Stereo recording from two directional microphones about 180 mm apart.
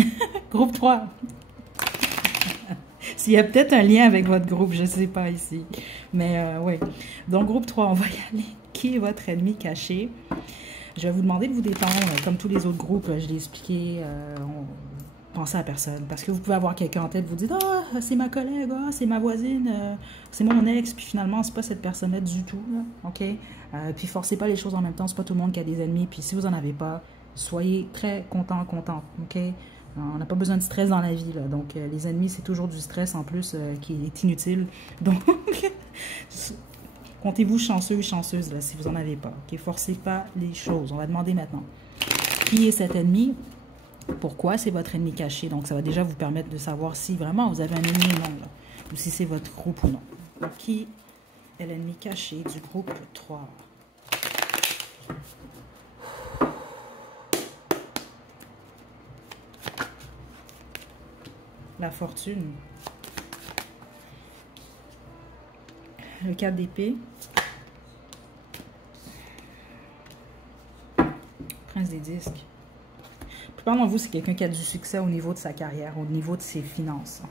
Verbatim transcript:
Groupe trois. S'il y a peut-être un lien avec votre groupe, je ne sais pas ici. Mais euh, oui. Donc, groupe trois, on va y aller. Qui est votre ennemi caché? Je vais vous demander de vous détendre. Comme tous les autres groupes, je l'ai expliqué. Euh, on... Pensez à personne. Parce que vous pouvez avoir quelqu'un en tête, vous dites « Ah, oh, c'est ma collègue, oh, c'est ma voisine, euh, c'est mon ex. » Puis finalement, c'est pas cette personne-là du tout. Là, OK? Euh, puis forcez pas les choses en même temps. C'est pas tout le monde qui a des ennemis. Puis si vous en avez pas, soyez très content, contente. OK? On n'a pas besoin de stress dans la vie. Là. Donc, euh, les ennemis, c'est toujours du stress en plus euh, qui est inutile. Donc, comptez-vous chanceux ou chanceuse là, si vous en avez pas. OK? Forcez pas les choses. On va demander maintenant. Qui est cet ennemi? Pourquoi c'est votre ennemi caché? Donc, ça va déjà vous permettre de savoir si vraiment vous avez un ennemi ou non, là, ou si c'est votre groupe ou non. Donc, qui est l'ennemi caché du groupe trois? La fortune. Le quatre d'épée. Prince des disques. La plupart d'entre vous, c'est quelqu'un qui a du succès au niveau de sa carrière, au niveau de ses finances.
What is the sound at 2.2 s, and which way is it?
Typing, 30° right (ahead or behind).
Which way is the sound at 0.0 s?
35° right (ahead or behind).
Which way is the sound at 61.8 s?
40° right (ahead or behind).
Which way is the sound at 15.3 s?
35° right (ahead or behind).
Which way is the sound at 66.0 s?
45° right (ahead or behind).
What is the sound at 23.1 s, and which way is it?
A woman's voice, 15° right (ahead or behind).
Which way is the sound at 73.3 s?
35° right (ahead or behind).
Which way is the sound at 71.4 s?
35° right (ahead or behind).